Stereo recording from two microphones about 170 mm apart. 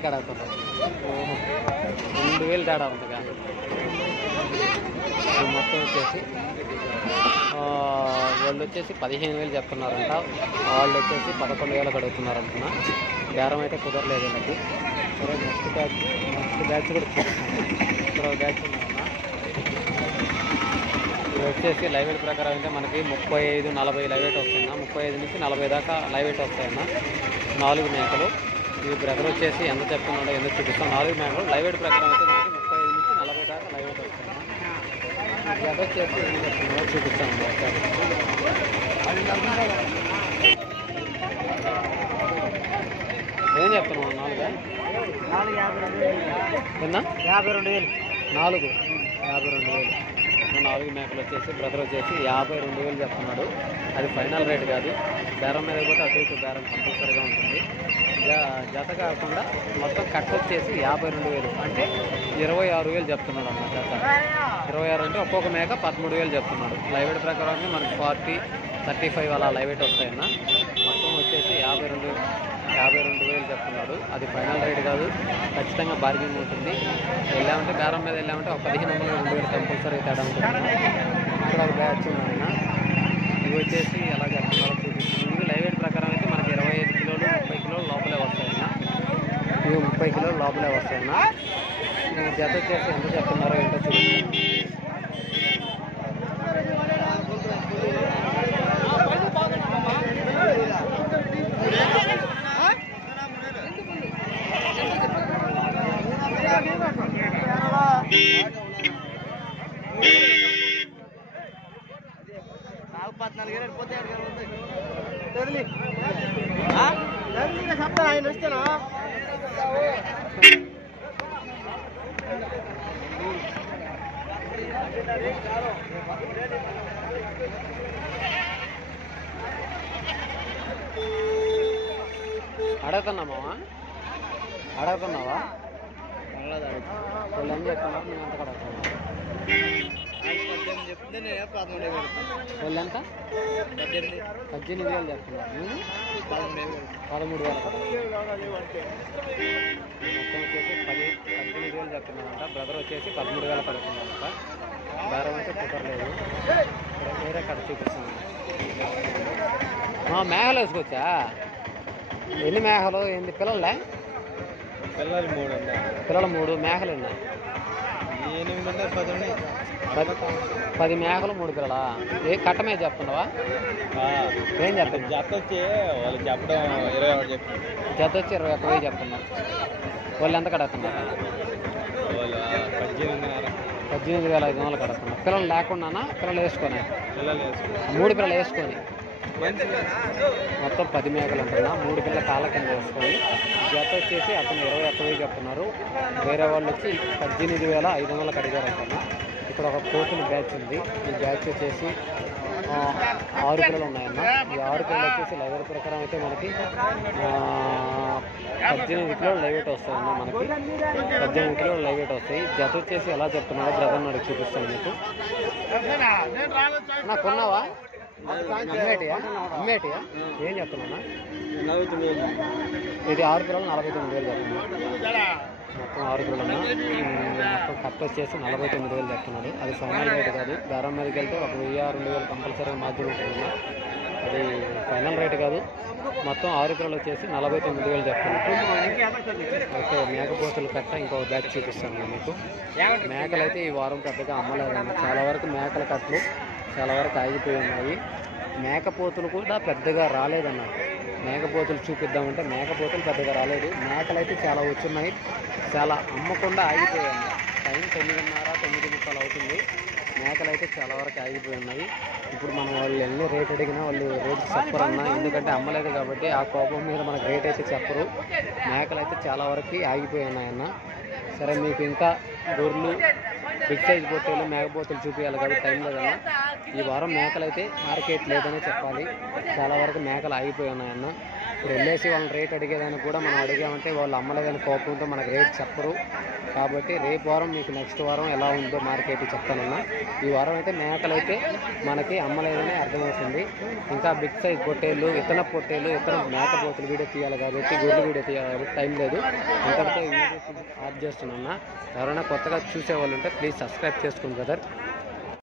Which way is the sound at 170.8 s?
5° left (ahead or behind).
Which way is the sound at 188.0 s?
Centre (ahead or behind).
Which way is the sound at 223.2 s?
20° left (ahead or behind).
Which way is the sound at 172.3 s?
5° left (ahead or behind).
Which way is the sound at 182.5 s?
35° right (ahead or behind).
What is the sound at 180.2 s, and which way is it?
A man's voice, 10° left (ahead or behind).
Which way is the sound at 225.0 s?
40° left (ahead or behind).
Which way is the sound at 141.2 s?
60° left (ahead or behind).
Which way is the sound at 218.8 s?
20° left (ahead or behind).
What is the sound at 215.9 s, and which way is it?
Speech, 65° left (ahead or behind).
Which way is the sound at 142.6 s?
25° left (ahead or behind).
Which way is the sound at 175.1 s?
35° right (ahead or behind).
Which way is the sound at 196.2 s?
5° left (ahead or behind).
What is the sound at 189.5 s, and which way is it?
Speech, 70° left (ahead or behind).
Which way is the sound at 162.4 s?
15° left (ahead or behind).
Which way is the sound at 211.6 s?
10° left (ahead or behind).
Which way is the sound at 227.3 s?
90° left.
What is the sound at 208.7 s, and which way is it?
A man's voice, 10° left (ahead or behind).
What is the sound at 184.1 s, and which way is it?
Speech, centre (ahead or behind).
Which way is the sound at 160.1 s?
10° left (ahead or behind).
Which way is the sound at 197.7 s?
10° left (ahead or behind).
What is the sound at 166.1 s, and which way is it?
A man's voice, 10° left (ahead or behind).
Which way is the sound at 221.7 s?
75° left (ahead or behind).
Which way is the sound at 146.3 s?
55° left (ahead or behind).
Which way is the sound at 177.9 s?
10° left (ahead or behind).